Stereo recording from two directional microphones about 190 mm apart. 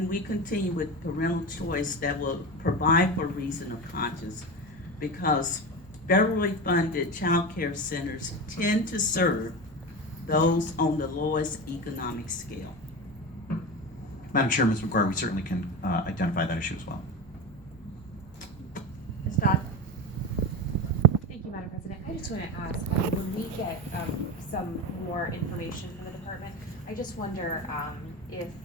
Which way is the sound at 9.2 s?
55° left (ahead or behind).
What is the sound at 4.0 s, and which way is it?
Speech, 50° left (ahead or behind).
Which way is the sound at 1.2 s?
45° left (ahead or behind).